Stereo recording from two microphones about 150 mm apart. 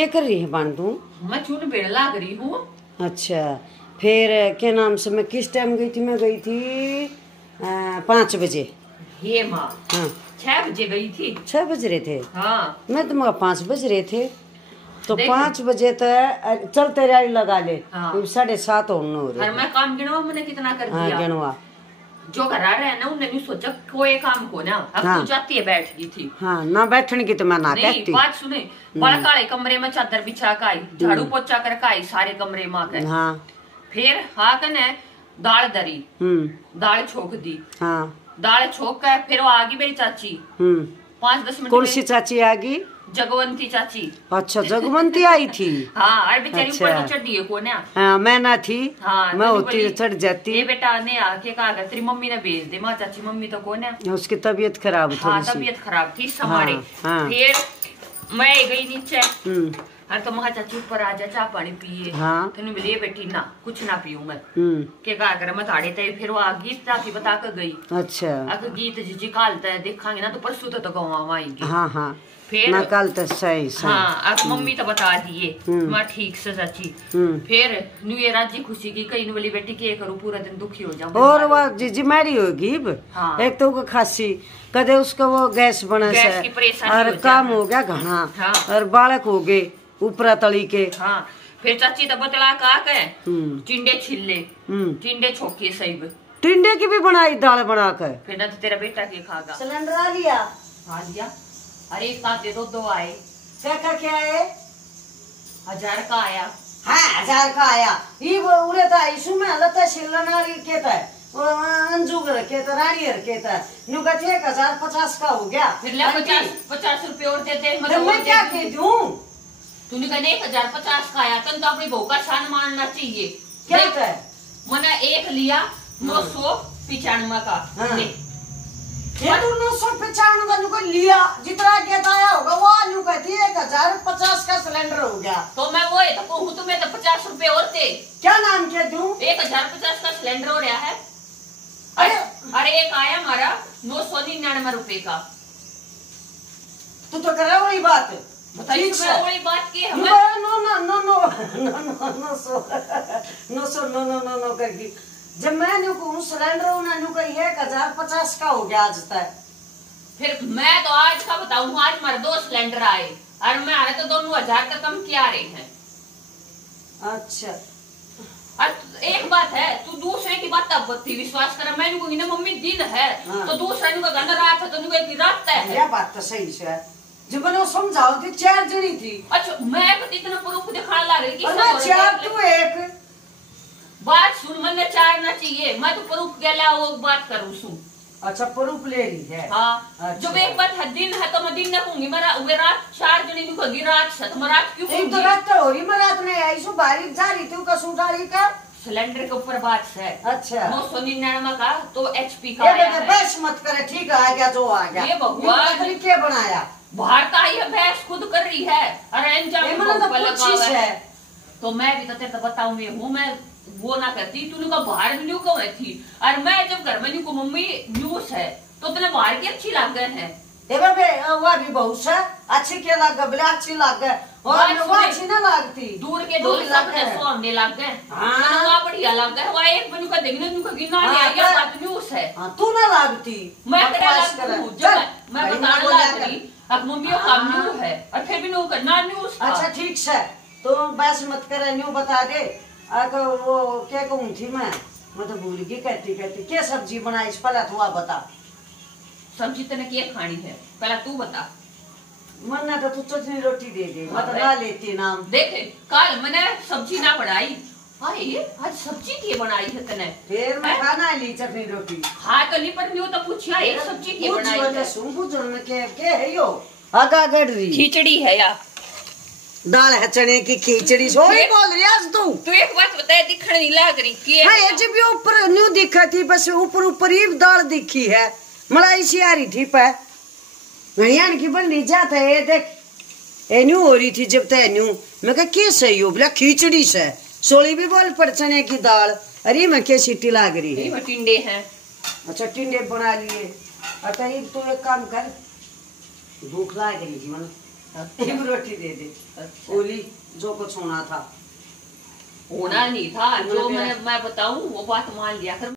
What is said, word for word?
क्या कर रही है बान तू? मैं चून बेड़ लाग रही हूँ। अच्छा, फिर क्या नाम से मैं किस टाइम गई थी? मैं गई थी पाँच बजे। ये माँ हाँ छह बजे गई थी। छह बज रहे थे? हाँ मैं तो मगर पाँच बज रहे थे तो पाँच बजे तक चलते रही लगा ले। हाँ। साढ़े सात होने मैं काम गिनवा मैंने कितना कर दिया। हाँ गिनवा जो घर आ रहा है ना उन्होंने सोचा कोई काम को ना अब हाँ। तू जाती है बैठ गई थी। हाँ ना बैठने की तो मैं ना कहती। बात सुने बड़ा काले कमरे में चादर बिछा के आई, झाड़ू पोछा कर आई सारे कमरे में के। हाँ फिर हाँ कने दाल दरी, दाल छोक दी। हाँ दाल छोक कर फिर वो आगी मेरी चाची पाँच दस मिनट। कौन सी चाची आगी? जगवंती चाची। अच्छा जगवंती आई थी। हाँ अरे बेचारी ऊपर तो चढ़ है कौन है? हाँ मैं ना थी। हाँ मैं होती चढ़ जाती। ये बेटा ने आके कहा कर तेरी मम्मी ने भेज दे। माँ चाची मम्मी तो कौन है? उसकी तबीयत खराब थी। हाँ तबीयत खराब थी हमारे। फिर मैं गई नीचे। अरे तो माँ चाची ऊपर आ जा चाह पानी पिए। हाँ तो बोले बेटी ना कुछ ना पीऊँ मैं। क्या कहा कर मैं ताड़े थे। फिर वो गीत चाची बता कर गई। अच्छा अगर गीत जी कालता है देखांगे ना तो परसों तो गाँव आएगी। हाँ हाँ फिर कल तो सही सही। हाँ अब मम्मी तो बता दिए माँ ठीक से चाची। फिर न्यू राजी खुशी की कई वाली बेटी के करूँ पूरा दिन दुखी हो जाऊँ। और वो जीजी मारी होगी। हाँ। एक तो वो खांसी कदे उसका वो गैस बना से और काम हो गया घना। हाँ। और बालक हो गए ऊपरा तली के। हाँ फिर चाची तो बतला का के टिंडे छिले टिंडे छोके सही टिंडे की भी बनाई दाल बना कर। फिर ना तो तेरा बेटा के खागा। सिलेंडर आ लिया? हाँ लिया। अरे साथ दे दो दो आए। क्या क्या क्या है? हजार का आया। हाँ हजार का आया। ये वो उड़े था इसु में लता शिलनारी के था वो अंजू कर के था रानी कर के था न्यू का थे हजार पचास का हो गया। फिर ले पचास पचास रुपए और देते मतलब मैं क्या कह दूं? तूने कहा एक हजार पचास का आया तन तो अपनी बहू का शान मानना चाहिए। क्या है? मैंने एक लिया नौ सौ पिचानवे का। नौ सौ पचानवे का लिया जितना कहता होगा वो न्यू कहती है एक हजार पचास का सिलेंडर हो गया। तो मैं वो तो कहूँ तुम्हें तो पचास रुपए और थे। क्या नाम क्या दूं? एक हजार पचास का सिलेंडर हो रहा है। अरे अरे एक आया हमारा नौ सौ निन्यानवे रुपए का। तू तो कर रहा वही बात बताइए वही बात की हमें no no no no no no सौ नौ सौ नो नो नो नो करके जब मैं न्यू कहूँ सिलेंडर ना न्यू कही है एक हजार पचास का हो गया आज तक। फिर मैं तो आज का बताऊँ आज हमारे दो सिलेंडर आए और मैं आ रहे तो दोनों हजार का कम किया रहे हैं। अच्छा एक बात है, तू दूसरे की बात तब बत्ती विश्वास कर। मैं कहूँगी ना मम्मी दिन है हाँ। तो दूसरे का गंदा रात है तो एक रात है। यह बात तो सही है, जब मैंने समझाओ थी चार जनी थी। अच्छा मैं तो इतना प्रूफ दिखाने लग रही कि चार तू एक बात सुन, मैंने चार ना चाहिए, मैं तो प्रूफ गया वो बात करूँ सुन। अच्छा प्रूफ ले रही है हाँ। अच्छा। जब एक बात है दिन है तो मैं दिन न कहूंगी, मैं रात चार जनी नहीं कहूंगी रात से, तो मैं रात क्यों कहूंगी? तो रात तो हो रही, मैं रात नहीं आई सो बारिश जा रही थी का सूटारी का सिलेंडर के ऊपर बात है। अच्छा नौ सौ निन्यानवे का तो एचपी का आया है। बस मत करे ठीक है, आ गया जो आ गया। ये भगवान ने क्या बनाया? बाहर का ये बहस खुद कर रही है। अरे है तो मैं भी तो तेरे बताऊं मैं हूँ, मैं वो ना करती तूने का बाहर में न्यू कब थी। और मैं जब घर में न्यू को मम्मी न्यूज है तो तेने बाहर की अच्छी लग गए हैं। वह भी बहुत है अच्छी क्या लग गए, अच्छी लग गए और वो अच्छी ना लगती। दूर के ढोल सब सोने लग गए हाँ बढ़िया लग गए। वह एक बनु का देखने न्यू का गिना नहीं आया बात न्यूज है तू ना लगती। मैं मैं बताने लग रही अब मम्मी का न्यू है और फिर भी न्यू करना न्यूज। अच्छा ठीक है तो बस मत करे, न्यू बता दे। आको वो क्या कहूँ थी मैं मैं तो भूल गई। कहती कहती क्या सब्जी बनाई पहले तू आ बता। सब्जी तेने क्या खानी है पहले तू बता। मन्ना तो तू चटनी रोटी दे दे मैं तो ना लेती नाम। देखे कल मैंने सब्जी ना बनाई, आज सब्जी की बनाई है तने? फिर मैं खाना ली चटनी रोटी। हाँ तो नहीं पर नहीं तो पूछा ये सब्जी की बनाई है? में क्या क्या है यो आगा गडरी खिचड़ी है या दाल है चने की खिचड़ी। सोई बोल रही आज तू तू एक बात बता दिखने नहीं लग रही कि हां ये जब ऊपर न्यू दिखा थी बस ऊपर ऊपर ही दाल दिखी है मलाई सी आ रही थी पे घड़ियान की बन रही जाता है। देख ए न्यू हो रही थी जब तय न्यू मैं कहा कैसे हो बोला खिचड़ी से सोली भी बोल पर चने की दाल। अरे मैं क्या सीटी लाग रही है? टिंडे हैं। अच्छा टिंडे बना लिए। अच्छा ये तू एक काम कर भूख लाग रही थी मन एक रोटी दे दे। अच्छा। ओली जो कुछ होना था होना नहीं था जो मैं मैं बताऊं वो बात मान लिया कर।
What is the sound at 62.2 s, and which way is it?
Speech, 5° left (ahead or behind).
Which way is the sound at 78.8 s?
15° left (ahead or behind).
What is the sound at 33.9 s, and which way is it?
A woman's voice, 15° left (ahead or behind).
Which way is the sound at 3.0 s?
5° left (ahead or behind).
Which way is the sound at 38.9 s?
15° left (ahead or behind).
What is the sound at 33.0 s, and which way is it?
Speech, 5° left (ahead or behind).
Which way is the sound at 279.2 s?
80° right.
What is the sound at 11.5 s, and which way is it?
Speech, 10° left (ahead or behind).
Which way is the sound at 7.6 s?
15° left (ahead or behind).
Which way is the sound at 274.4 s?
85° right.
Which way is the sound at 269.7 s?
75° right (ahead or behind).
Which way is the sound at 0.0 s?
5° left (ahead or behind).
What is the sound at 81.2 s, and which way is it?
A woman's voice, 5° left (ahead or behind).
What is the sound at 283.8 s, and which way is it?
Speech, 65° right (ahead or behind).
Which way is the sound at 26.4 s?
10° right (ahead or behind).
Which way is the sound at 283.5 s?
40° right (ahead or behind).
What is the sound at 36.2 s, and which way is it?
Speech, centre (ahead or behind).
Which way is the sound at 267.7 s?
55° left (ahead or behind).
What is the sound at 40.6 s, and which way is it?
Speech, centre (ahead or behind).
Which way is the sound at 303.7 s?
10° left (ahead or behind).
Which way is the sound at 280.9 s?
90° right.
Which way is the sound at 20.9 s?
5° right (ahead or behind).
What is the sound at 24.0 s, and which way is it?
Speech, 15° left (ahead or behind).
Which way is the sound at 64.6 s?
10° left (ahead or behind).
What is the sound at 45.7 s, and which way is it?
Speech, 15° left (ahead or behind).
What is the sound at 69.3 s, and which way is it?
Speech, 15° left (ahead or behind).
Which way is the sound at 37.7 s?
5° right (ahead or behind).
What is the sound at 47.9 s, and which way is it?
Speech, 5° left (ahead or behind).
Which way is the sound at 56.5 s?
Centre (ahead or behind).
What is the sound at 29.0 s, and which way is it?
Speech, 15° left (ahead or behind).